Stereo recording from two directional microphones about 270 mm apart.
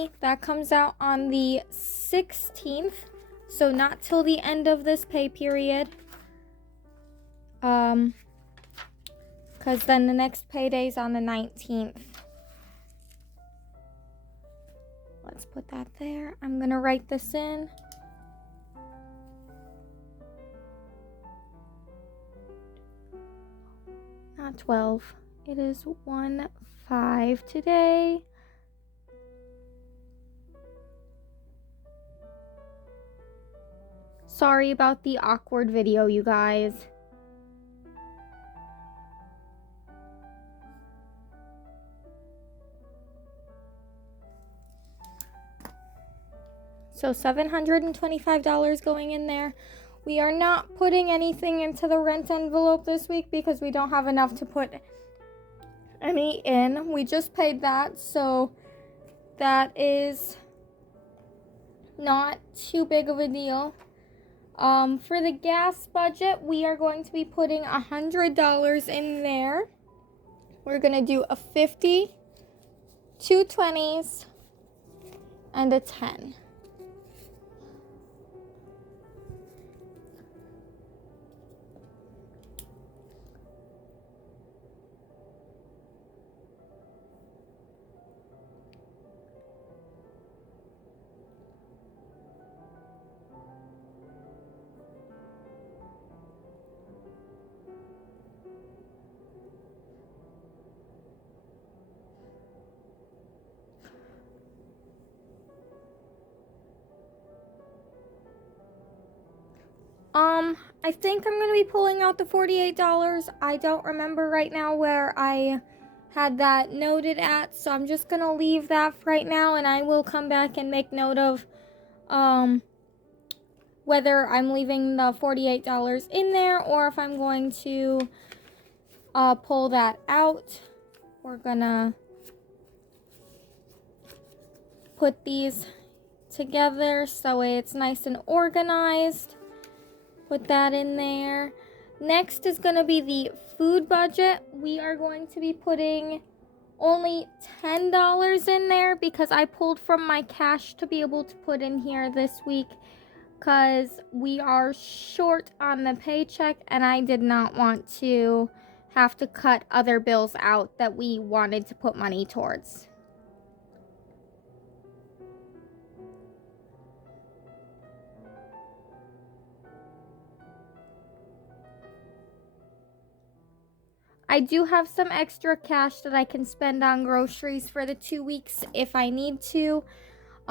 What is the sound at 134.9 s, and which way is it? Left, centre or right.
A woman's voice, centre.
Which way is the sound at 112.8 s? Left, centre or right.
Right.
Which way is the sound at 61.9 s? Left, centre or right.
Centre.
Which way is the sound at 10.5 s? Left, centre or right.
Centre.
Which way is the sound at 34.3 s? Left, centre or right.
Left.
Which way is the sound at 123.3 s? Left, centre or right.
Left.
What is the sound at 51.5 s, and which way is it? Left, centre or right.
A woman's voice, centre.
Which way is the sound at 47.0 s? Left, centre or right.
Centre.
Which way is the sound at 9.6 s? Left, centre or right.
Left.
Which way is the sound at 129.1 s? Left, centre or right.
Centre.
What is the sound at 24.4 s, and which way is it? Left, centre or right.
A woman's voice, left.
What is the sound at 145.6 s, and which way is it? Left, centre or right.
A woman's voice, left.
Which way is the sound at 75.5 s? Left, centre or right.
Centre.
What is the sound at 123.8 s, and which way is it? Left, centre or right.
A woman's voice, centre.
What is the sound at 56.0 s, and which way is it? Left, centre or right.
A woman's voice, centre.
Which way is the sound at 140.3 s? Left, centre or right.
Left.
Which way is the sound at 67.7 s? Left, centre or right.
Centre.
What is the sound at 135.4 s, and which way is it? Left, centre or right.
A woman's voice, centre.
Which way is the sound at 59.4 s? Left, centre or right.
Centre.